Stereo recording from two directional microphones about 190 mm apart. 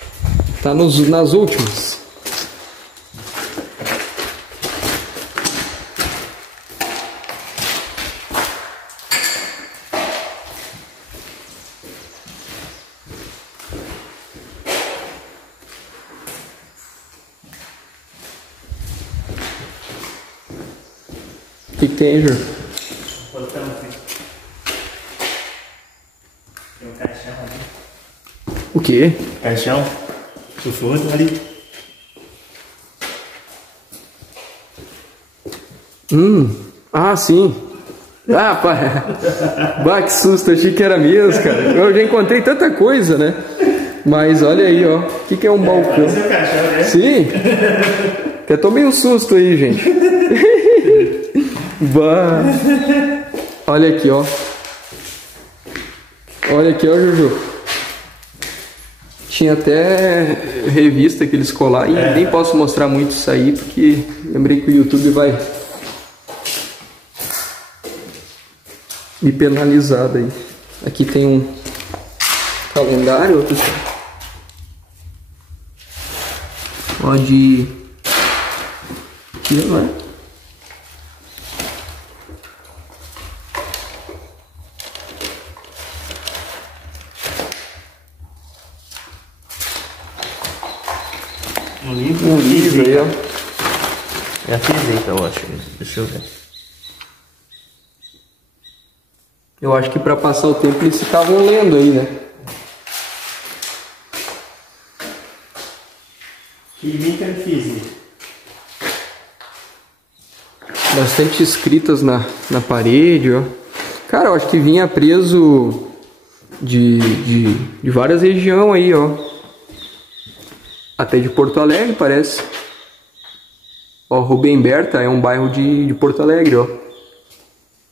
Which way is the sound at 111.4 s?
20° right (ahead or behind).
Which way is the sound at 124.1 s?
15° right (ahead or behind).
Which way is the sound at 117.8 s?
5° right (ahead or behind).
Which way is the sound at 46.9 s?
20° right (ahead or behind).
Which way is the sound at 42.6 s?
20° right (ahead or behind).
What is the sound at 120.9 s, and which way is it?
A man's voice, 15° right (ahead or behind).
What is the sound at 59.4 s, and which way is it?
Speech, 25° right (ahead or behind).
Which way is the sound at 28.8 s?
15° right (ahead or behind).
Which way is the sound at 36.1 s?
15° right (ahead or behind).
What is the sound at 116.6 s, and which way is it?
Speech, 25° right (ahead or behind).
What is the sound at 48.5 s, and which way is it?
A man's voice, 15° right (ahead or behind).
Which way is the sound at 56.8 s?
25° right (ahead or behind).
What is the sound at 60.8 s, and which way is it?
Speech, 5° right (ahead or behind).